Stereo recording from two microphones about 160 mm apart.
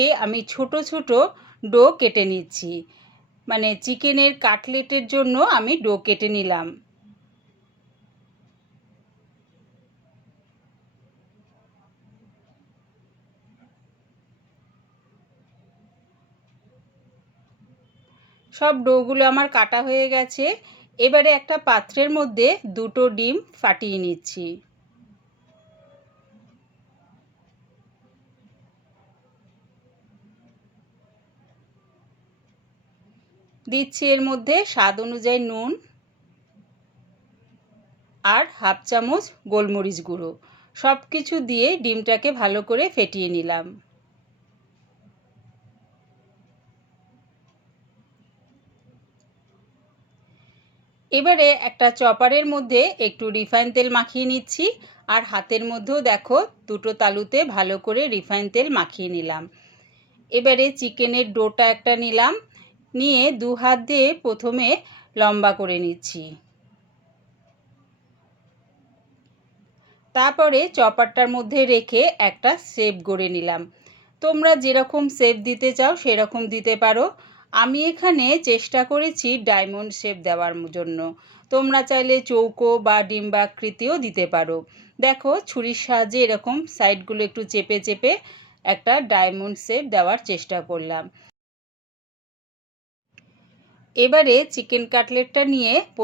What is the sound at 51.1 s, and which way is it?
A woman's voice, 25° right (ahead or behind).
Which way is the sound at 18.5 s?
25° right (ahead or behind).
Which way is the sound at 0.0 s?
25° right (ahead or behind).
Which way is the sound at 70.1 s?
25° right (ahead or behind).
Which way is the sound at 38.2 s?
25° right (ahead or behind).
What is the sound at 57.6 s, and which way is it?
Speech, 25° right (ahead or behind).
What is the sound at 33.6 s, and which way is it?
A woman's voice, 25° right (ahead or behind).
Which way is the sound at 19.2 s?
25° right (ahead or behind).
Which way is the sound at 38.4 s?
25° right (ahead or behind).